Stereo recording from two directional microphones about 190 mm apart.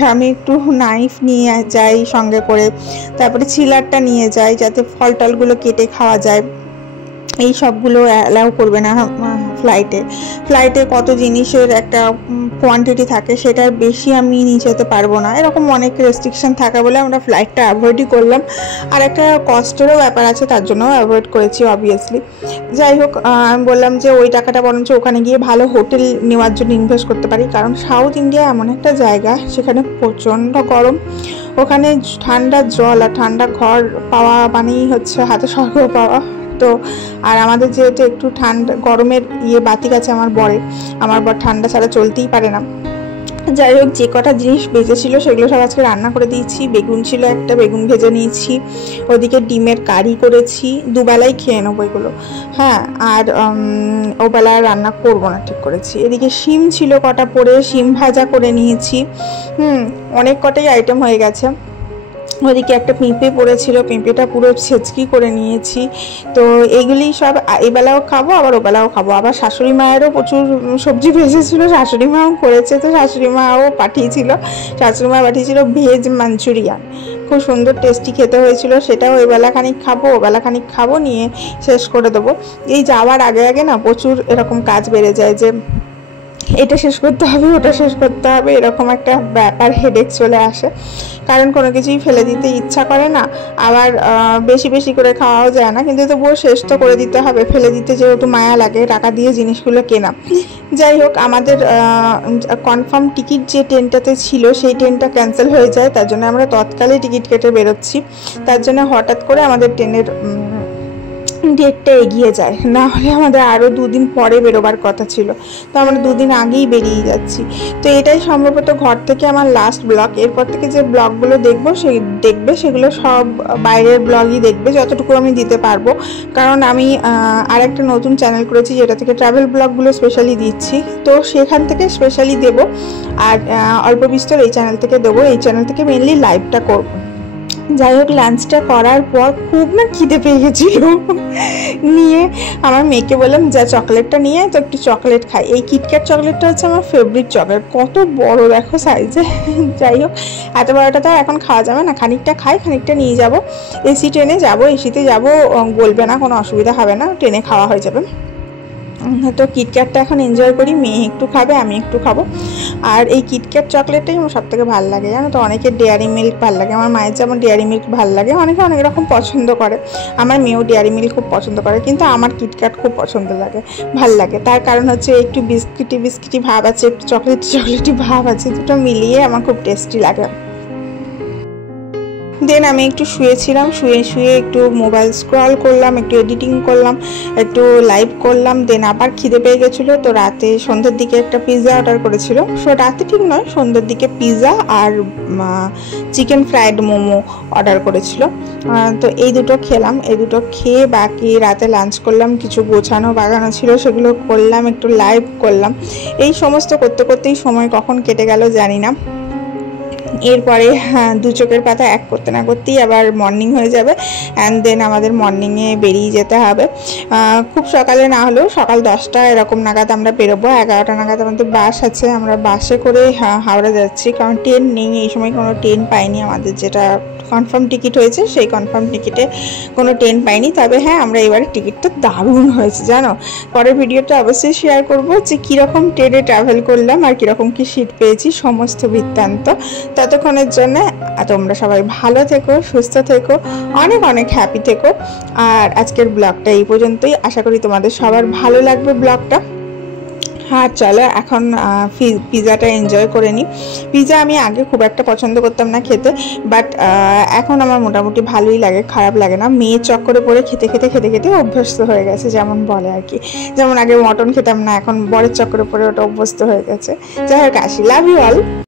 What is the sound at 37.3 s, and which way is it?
A woman's voice, 40° left (ahead or behind).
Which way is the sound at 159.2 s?
35° left (ahead or behind).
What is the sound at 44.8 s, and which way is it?
A woman's voice, 40° left (ahead or behind).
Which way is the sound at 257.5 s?
30° left (ahead or behind).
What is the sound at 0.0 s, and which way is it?
A woman's voice, 35° left (ahead or behind).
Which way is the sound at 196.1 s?
40° left (ahead or behind).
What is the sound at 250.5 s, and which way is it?
A woman's voice, 40° left (ahead or behind).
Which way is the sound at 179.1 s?
35° left (ahead or behind).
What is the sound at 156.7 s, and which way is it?
A woman's voice, 35° left (ahead or behind).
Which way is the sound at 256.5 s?
40° left (ahead or behind).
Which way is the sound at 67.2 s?
35° left (ahead or behind).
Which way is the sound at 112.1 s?
40° left (ahead or behind).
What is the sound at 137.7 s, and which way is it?
A woman's voice, 35° left (ahead or behind).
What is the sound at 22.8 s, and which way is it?
A woman's voice, 35° left (ahead or behind).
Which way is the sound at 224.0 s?
45° left (ahead or behind).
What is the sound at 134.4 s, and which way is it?
A woman's voice, 35° left (ahead or behind).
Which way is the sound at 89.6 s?
40° left (ahead or behind).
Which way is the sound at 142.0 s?
35° left (ahead or behind).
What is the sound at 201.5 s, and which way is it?
A woman's voice, 40° left (ahead or behind).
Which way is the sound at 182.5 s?
35° left (ahead or behind).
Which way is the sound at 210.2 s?
40° left (ahead or behind).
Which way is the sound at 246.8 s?
40° left (ahead or behind).